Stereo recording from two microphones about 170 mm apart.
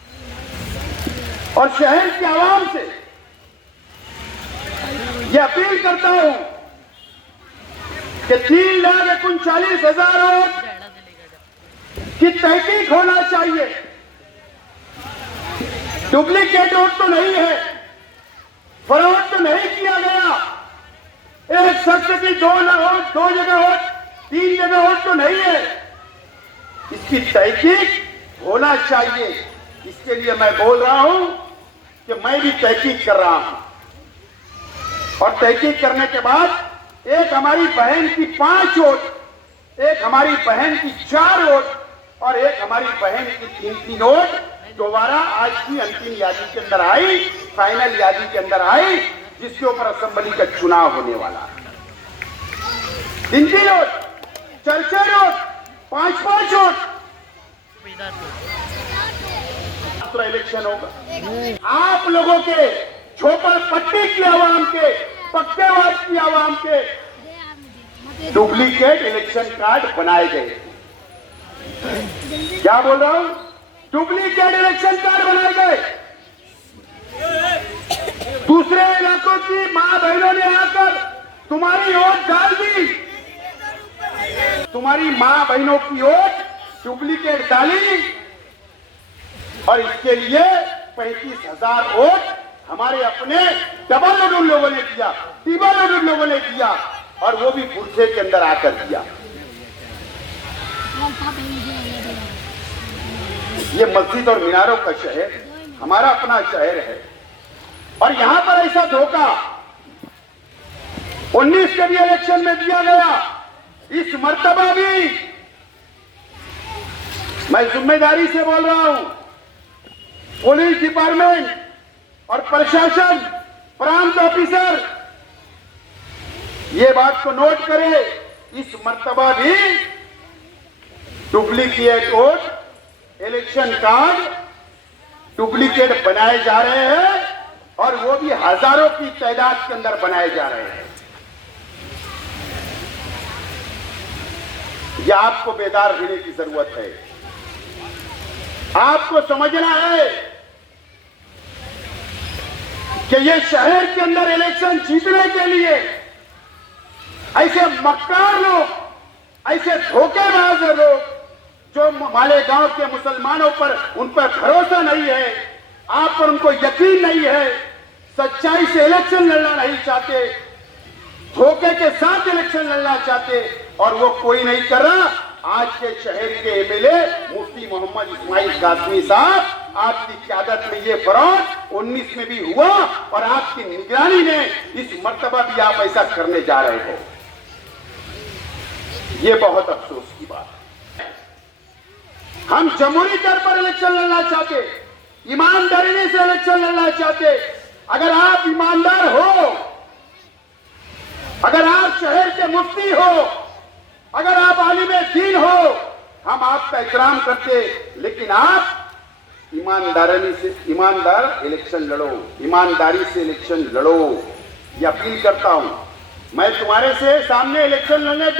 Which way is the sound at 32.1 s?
20° left (ahead or behind).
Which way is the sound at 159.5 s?
20° left (ahead or behind).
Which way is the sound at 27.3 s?
20° left (ahead or behind).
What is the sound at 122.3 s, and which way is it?
A man's voice, 20° left (ahead or behind).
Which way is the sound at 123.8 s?
20° left (ahead or behind).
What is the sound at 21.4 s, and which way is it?
Speech, 25° left (ahead or behind).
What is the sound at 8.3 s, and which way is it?
A man's voice, 20° left (ahead or behind).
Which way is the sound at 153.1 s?
20° left (ahead or behind).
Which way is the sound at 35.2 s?
20° left (ahead or behind).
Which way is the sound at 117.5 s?
25° left (ahead or behind).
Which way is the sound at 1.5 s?
20° left (ahead or behind).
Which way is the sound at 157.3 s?
20° left (ahead or behind).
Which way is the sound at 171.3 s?
25° left (ahead or behind).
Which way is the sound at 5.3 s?
20° left (ahead or behind).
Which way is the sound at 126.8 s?
20° left (ahead or behind).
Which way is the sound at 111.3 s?
25° left (ahead or behind).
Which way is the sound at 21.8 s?
20° left (ahead or behind).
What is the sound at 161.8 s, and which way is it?
A man's voice, 20° left (ahead or behind).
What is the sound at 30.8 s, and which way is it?
A man's voice, 20° left (ahead or behind).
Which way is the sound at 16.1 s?
20° left (ahead or behind).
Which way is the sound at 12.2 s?
20° left (ahead or behind).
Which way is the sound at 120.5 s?
25° left (ahead or behind).